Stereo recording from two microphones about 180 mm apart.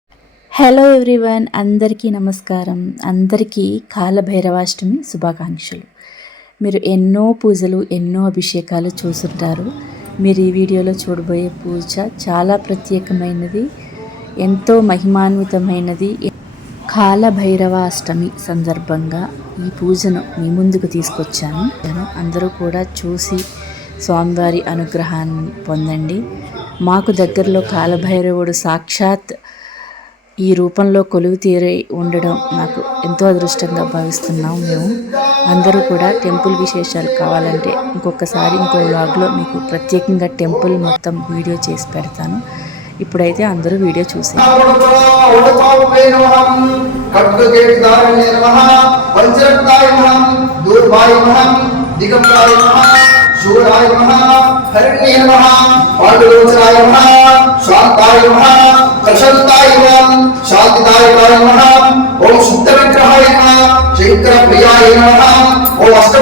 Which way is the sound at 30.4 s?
25° left (ahead or behind).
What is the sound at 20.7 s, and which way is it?
A woman's voice, 20° left (ahead or behind).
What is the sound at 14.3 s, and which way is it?
A woman's voice, 20° left (ahead or behind).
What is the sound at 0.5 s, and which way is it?
A woman's voice, 25° left (ahead or behind).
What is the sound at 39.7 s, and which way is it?
A woman's voice, 20° left (ahead or behind).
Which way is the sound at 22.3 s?
25° left (ahead or behind).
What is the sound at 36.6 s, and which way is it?
A woman's voice, 20° left (ahead or behind).